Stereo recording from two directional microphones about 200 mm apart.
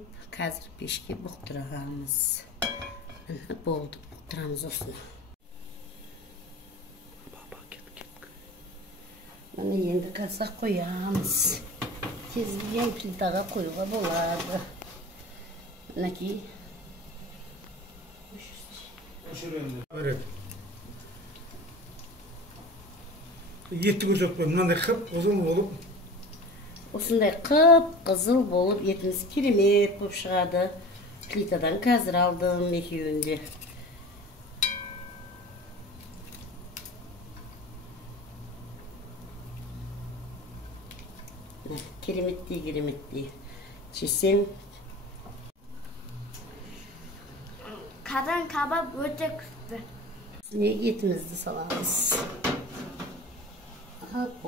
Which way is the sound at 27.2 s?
50° left (ahead or behind).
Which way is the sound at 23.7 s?
55° right (ahead or behind).